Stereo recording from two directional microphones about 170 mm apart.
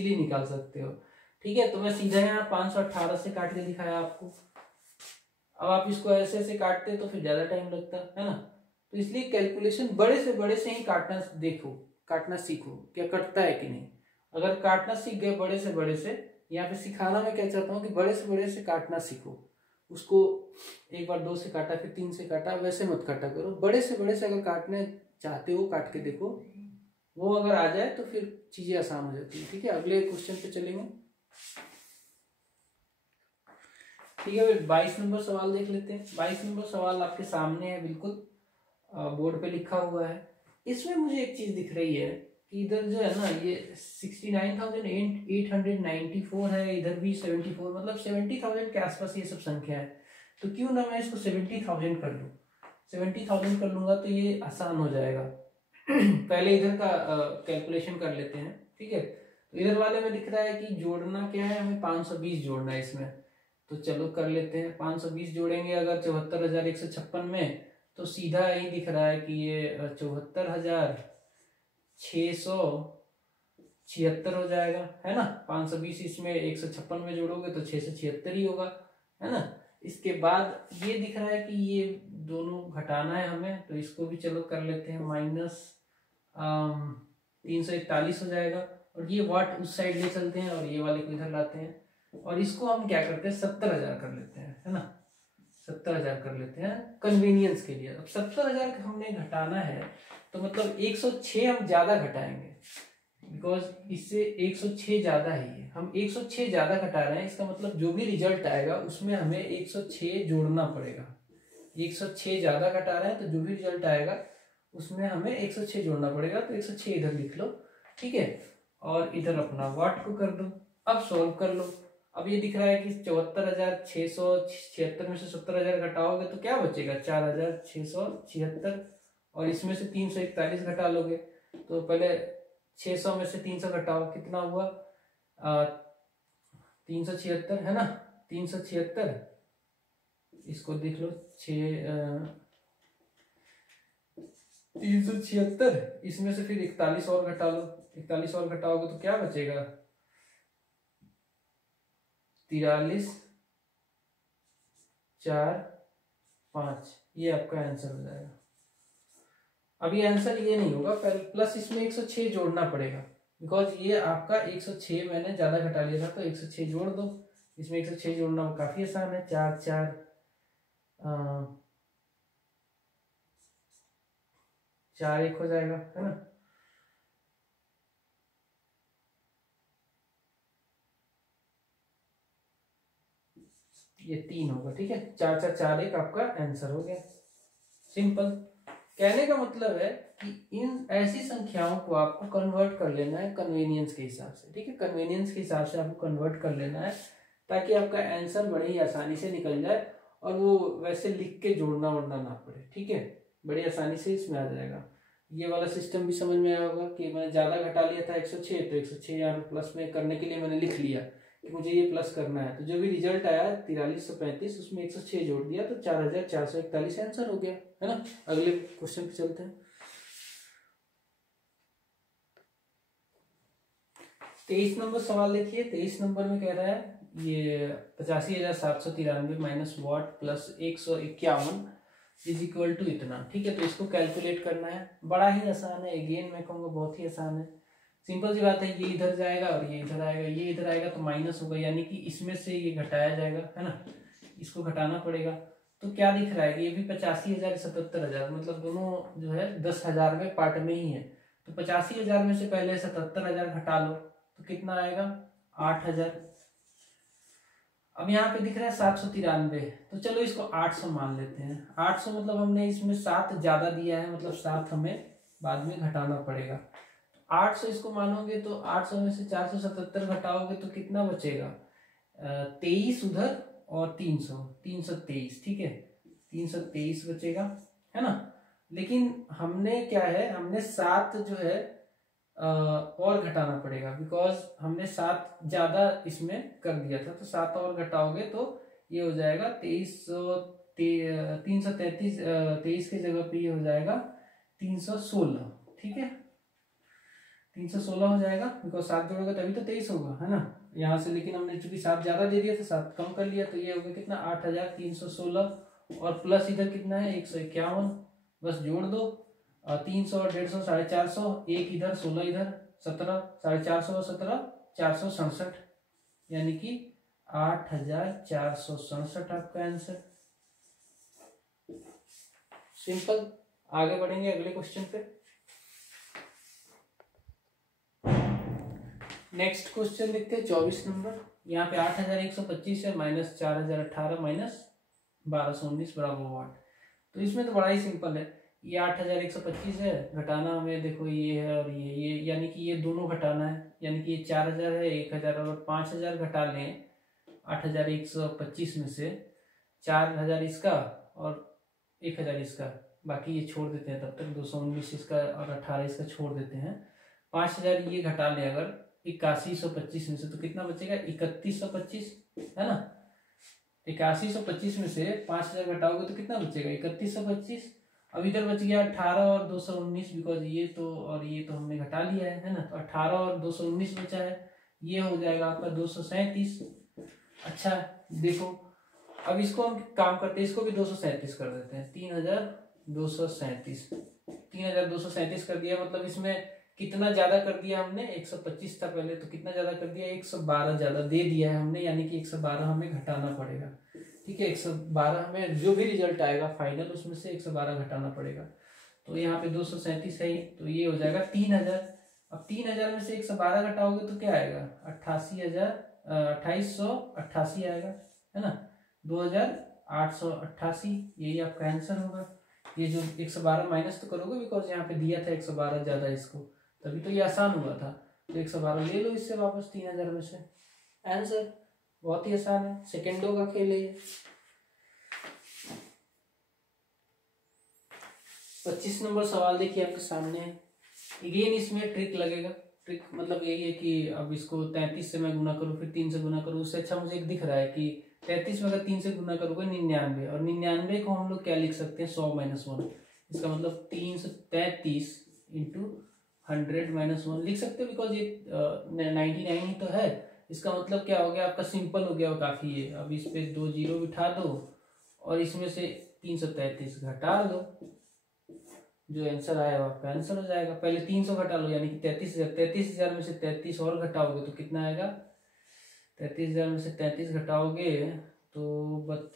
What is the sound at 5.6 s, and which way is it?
Speech, 15° right (ahead or behind).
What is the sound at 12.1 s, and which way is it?
Speech, 15° right (ahead or behind).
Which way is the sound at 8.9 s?
15° right (ahead or behind).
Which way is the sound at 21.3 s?
20° right (ahead or behind).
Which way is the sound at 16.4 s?
15° right (ahead or behind).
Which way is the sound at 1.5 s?
10° right (ahead or behind).